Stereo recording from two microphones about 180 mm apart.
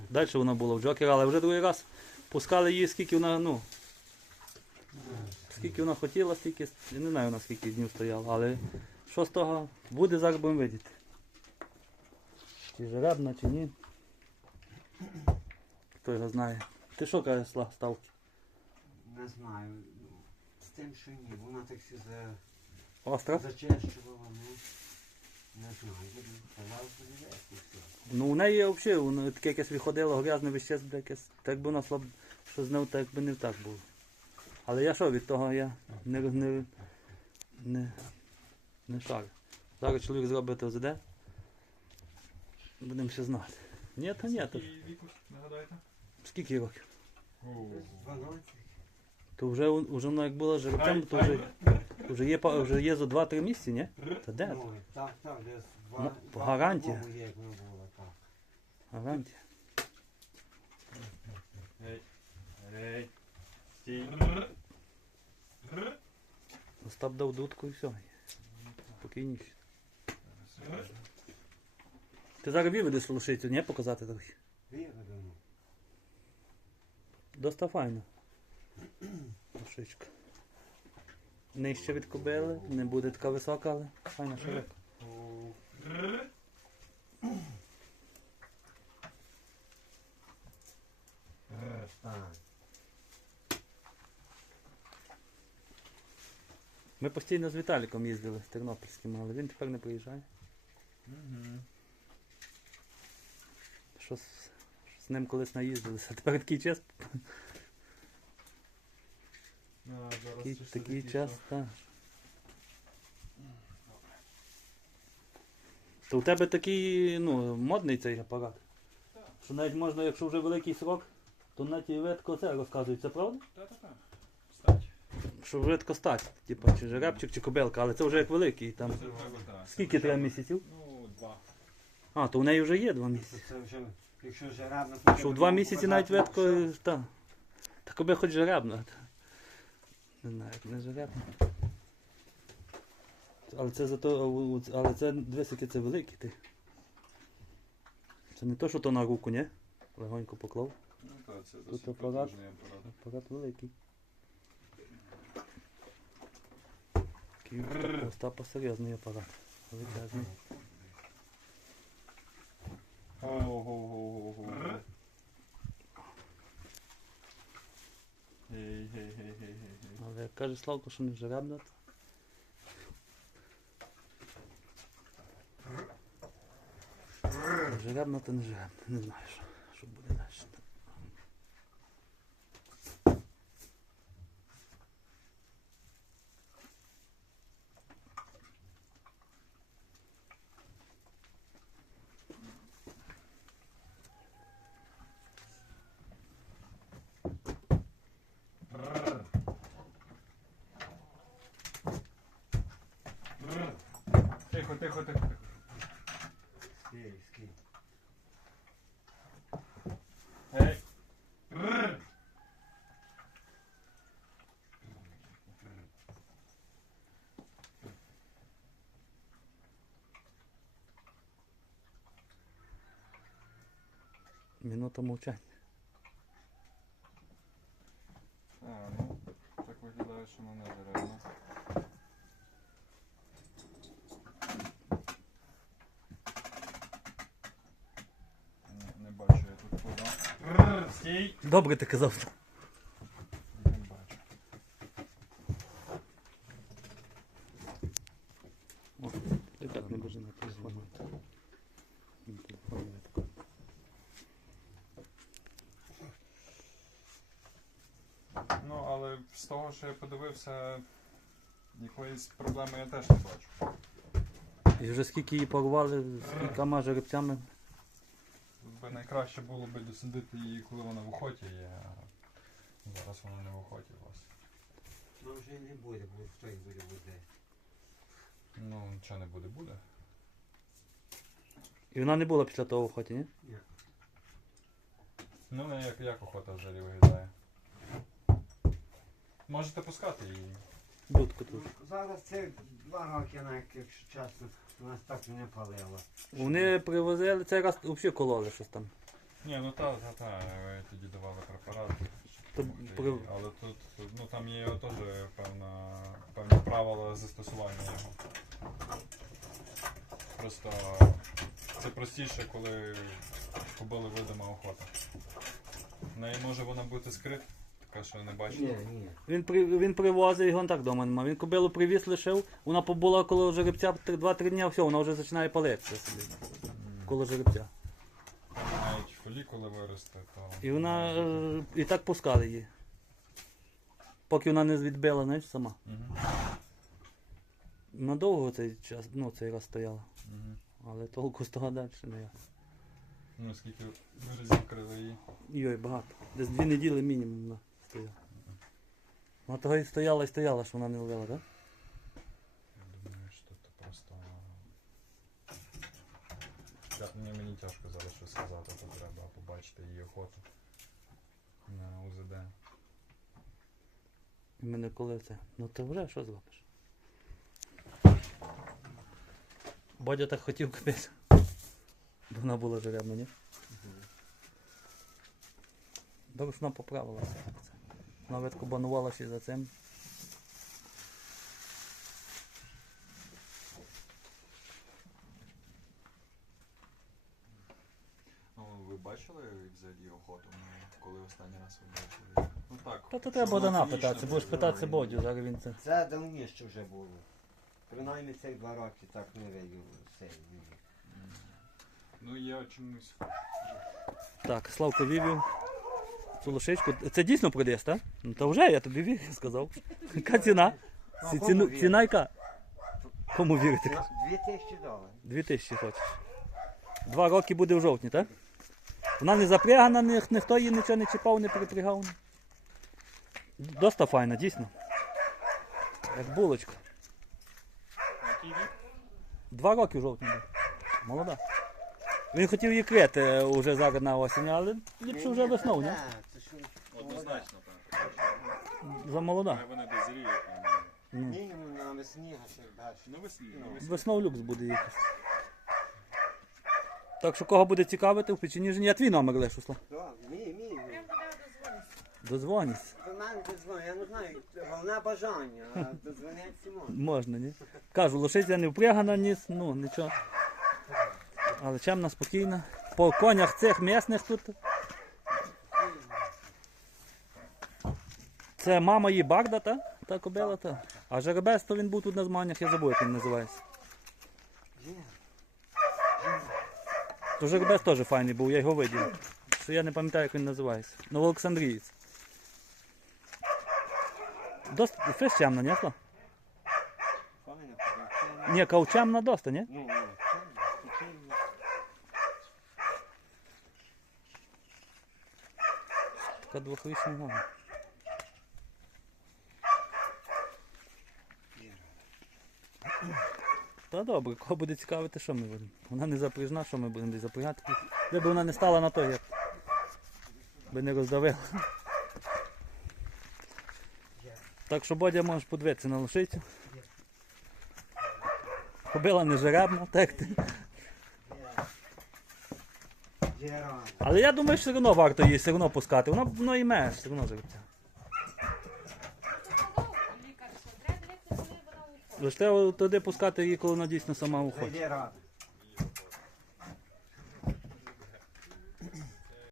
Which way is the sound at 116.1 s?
5° right (ahead or behind).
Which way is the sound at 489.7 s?
45° left (ahead or behind).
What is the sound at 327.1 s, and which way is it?
A man's voice, 15° right (ahead or behind).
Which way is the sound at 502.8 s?
65° left (ahead or behind).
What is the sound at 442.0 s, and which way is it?
Speech, 25° right (ahead or behind).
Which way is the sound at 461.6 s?
5° right (ahead or behind).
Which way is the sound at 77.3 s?
10° right (ahead or behind).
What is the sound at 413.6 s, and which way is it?
Speech, 5° right (ahead or behind).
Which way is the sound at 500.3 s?
60° left (ahead or behind).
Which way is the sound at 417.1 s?
10° right (ahead or behind).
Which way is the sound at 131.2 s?
25° left (ahead or behind).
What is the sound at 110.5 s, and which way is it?
Speech, 5° right (ahead or behind).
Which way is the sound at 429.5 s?
15° right (ahead or behind).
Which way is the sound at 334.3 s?
10° right (ahead or behind).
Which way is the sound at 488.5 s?
10° right (ahead or behind).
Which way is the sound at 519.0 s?
10° right (ahead or behind).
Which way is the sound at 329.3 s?
50° right (ahead or behind).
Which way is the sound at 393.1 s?
15° right (ahead or behind).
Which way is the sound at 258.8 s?
15° left (ahead or behind).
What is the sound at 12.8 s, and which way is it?
Speech, 20° left (ahead or behind).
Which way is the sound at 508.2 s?
20° right (ahead or behind).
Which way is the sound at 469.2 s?
15° right (ahead or behind).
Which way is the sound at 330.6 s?
10° right (ahead or behind).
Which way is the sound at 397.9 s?
35° left (ahead or behind).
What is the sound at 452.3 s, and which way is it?
Speech, 15° right (ahead or behind).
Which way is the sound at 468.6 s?
10° right (ahead or behind).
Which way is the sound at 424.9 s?
70° right (ahead or behind).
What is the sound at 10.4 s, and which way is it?
Speech, 5° left (ahead or behind).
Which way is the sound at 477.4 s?
15° right (ahead or behind).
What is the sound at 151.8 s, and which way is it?
Speech, 15° left (ahead or behind).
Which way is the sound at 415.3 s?
5° right (ahead or behind).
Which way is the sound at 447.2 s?
10° right (ahead or behind).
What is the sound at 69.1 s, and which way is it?
Speech, 5° right (ahead or behind).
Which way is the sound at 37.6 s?
Centre (ahead or behind).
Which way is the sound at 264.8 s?
10° right (ahead or behind).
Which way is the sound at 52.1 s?
Centre (ahead or behind).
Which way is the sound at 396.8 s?
40° left (ahead or behind).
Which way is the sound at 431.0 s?
15° right (ahead or behind).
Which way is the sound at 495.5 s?
60° left (ahead or behind).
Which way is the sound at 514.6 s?
10° right (ahead or behind).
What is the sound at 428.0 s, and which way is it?
Bow-wow, 70° right (ahead or behind).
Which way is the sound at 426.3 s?
5° right (ahead or behind).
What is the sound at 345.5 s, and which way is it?
Speech, 15° right (ahead or behind).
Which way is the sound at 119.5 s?
30° left (ahead or behind).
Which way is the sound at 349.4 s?
15° right (ahead or behind).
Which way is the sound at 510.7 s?
20° right (ahead or behind).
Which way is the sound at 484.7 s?
10° right (ahead or behind).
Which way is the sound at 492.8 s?
60° left (ahead or behind).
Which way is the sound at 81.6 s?
5° right (ahead or behind).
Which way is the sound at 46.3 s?
Centre (ahead or behind).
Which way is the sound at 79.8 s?
5° right (ahead or behind).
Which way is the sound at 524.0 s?
10° right (ahead or behind).